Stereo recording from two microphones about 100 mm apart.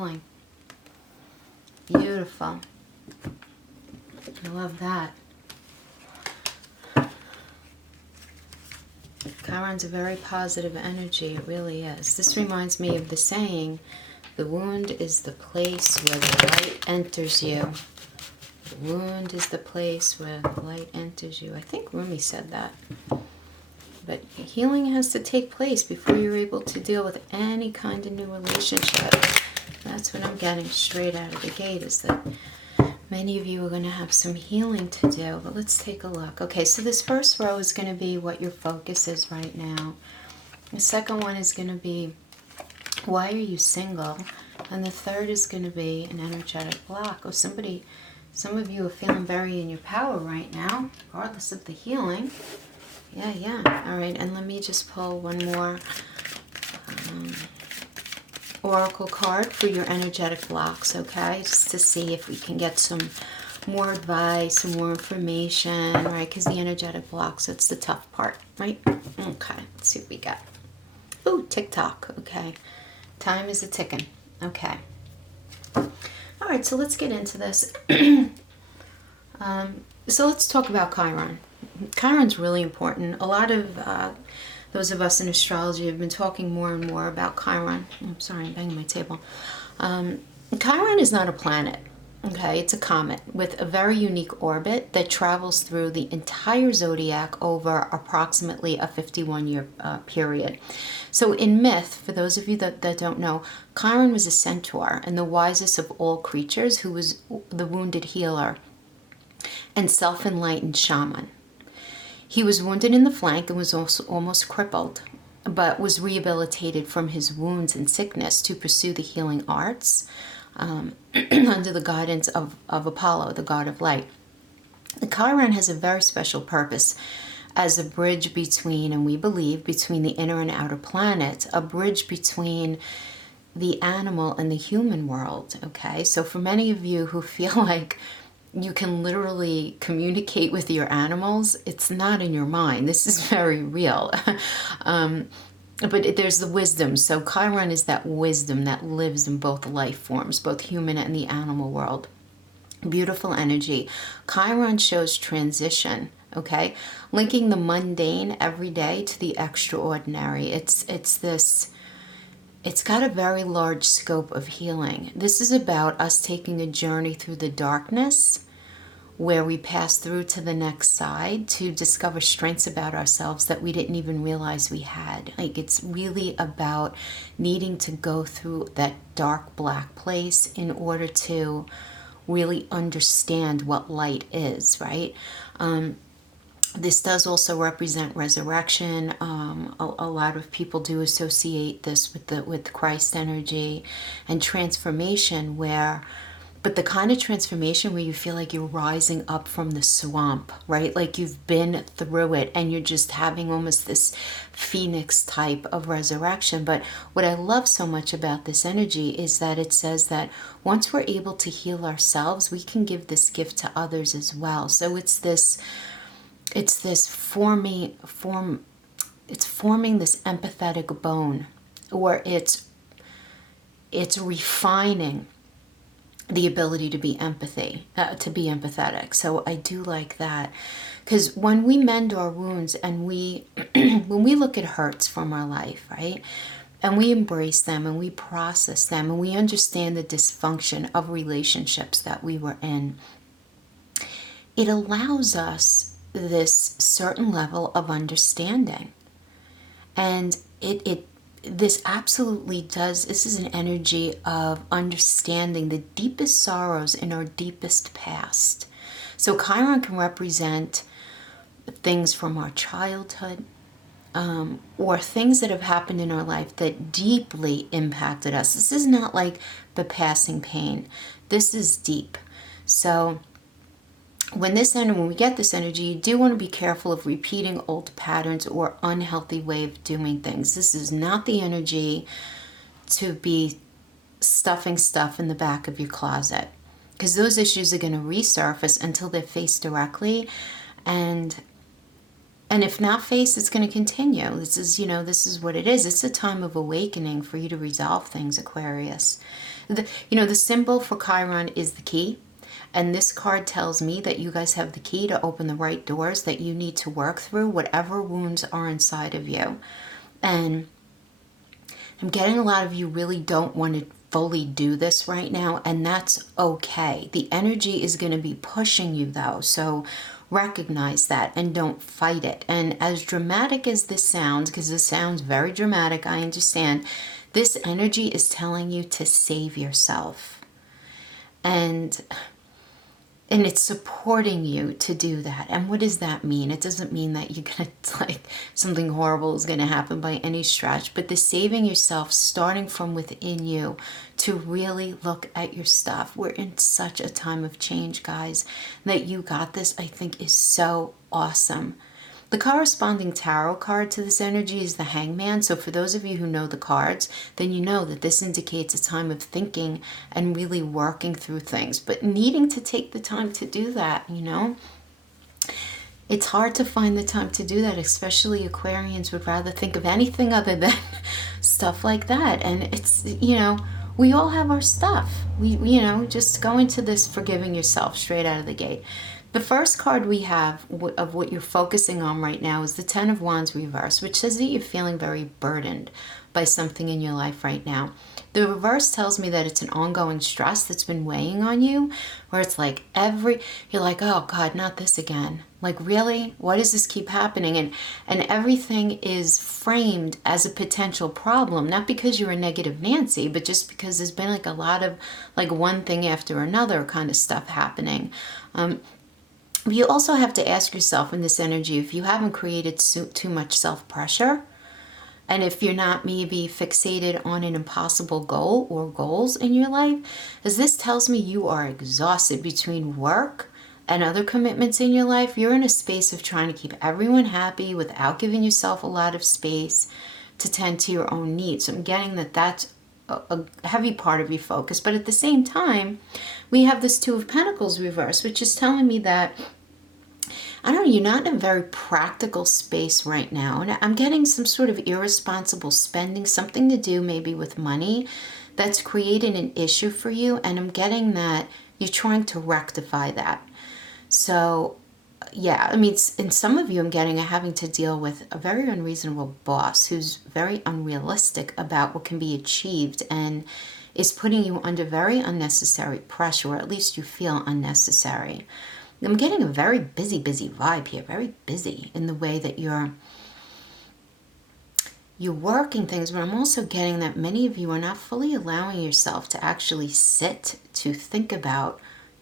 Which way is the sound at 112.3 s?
55° right (ahead or behind).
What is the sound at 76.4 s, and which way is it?
Speech, 35° right (ahead or behind).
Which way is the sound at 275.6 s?
50° right (ahead or behind).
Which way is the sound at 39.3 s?
5° right (ahead or behind).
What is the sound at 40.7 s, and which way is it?
Speech, 55° right (ahead or behind).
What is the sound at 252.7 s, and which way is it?
Speech, 50° right (ahead or behind).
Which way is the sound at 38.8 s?
40° right (ahead or behind).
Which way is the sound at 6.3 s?
25° right (ahead or behind).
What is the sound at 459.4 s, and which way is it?
Speech, 50° right (ahead or behind).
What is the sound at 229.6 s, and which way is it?
Speech, 50° right (ahead or behind).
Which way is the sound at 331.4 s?
50° right (ahead or behind).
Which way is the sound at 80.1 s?
60° right (ahead or behind).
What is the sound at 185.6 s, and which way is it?
Speech, 60° right (ahead or behind).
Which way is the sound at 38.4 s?
25° right (ahead or behind).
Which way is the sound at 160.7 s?
55° right (ahead or behind).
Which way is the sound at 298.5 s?
50° right (ahead or behind).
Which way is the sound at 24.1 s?
65° right (ahead or behind).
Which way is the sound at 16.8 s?
60° right (ahead or behind).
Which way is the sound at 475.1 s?
50° right (ahead or behind).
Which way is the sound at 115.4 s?
55° right (ahead or behind).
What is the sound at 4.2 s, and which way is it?
Speech, 20° right (ahead or behind).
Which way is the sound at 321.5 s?
50° right (ahead or behind).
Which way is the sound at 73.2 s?
35° right (ahead or behind).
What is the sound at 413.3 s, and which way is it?
Speech, 55° right (ahead or behind).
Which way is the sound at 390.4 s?
60° right (ahead or behind).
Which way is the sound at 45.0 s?
40° right (ahead or behind).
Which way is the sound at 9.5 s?
55° right (ahead or behind).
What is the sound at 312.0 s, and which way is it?
Speech, 50° right (ahead or behind).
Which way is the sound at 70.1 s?
60° right (ahead or behind).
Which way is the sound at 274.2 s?
50° right (ahead or behind).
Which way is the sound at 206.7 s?
55° right (ahead or behind).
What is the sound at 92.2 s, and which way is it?
Speech, 65° right (ahead or behind).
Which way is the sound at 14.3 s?
55° right (ahead or behind).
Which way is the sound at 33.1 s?
65° right (ahead or behind).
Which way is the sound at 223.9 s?
60° right (ahead or behind).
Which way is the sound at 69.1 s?
55° right (ahead or behind).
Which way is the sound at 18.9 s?
60° right (ahead or behind).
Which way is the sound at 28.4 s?
5° left (ahead or behind).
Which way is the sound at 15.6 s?
5° left (ahead or behind).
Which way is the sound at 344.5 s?
50° right (ahead or behind).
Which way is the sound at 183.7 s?
50° right (ahead or behind).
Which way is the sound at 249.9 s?
50° right (ahead or behind).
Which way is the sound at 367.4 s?
50° right (ahead or behind).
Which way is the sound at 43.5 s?
30° right (ahead or behind).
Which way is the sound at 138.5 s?
50° right (ahead or behind).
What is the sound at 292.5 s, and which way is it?
Speech, 50° right (ahead or behind).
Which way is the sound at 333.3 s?
50° right (ahead or behind).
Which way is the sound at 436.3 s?
60° right (ahead or behind).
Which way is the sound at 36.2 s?
35° right (ahead or behind).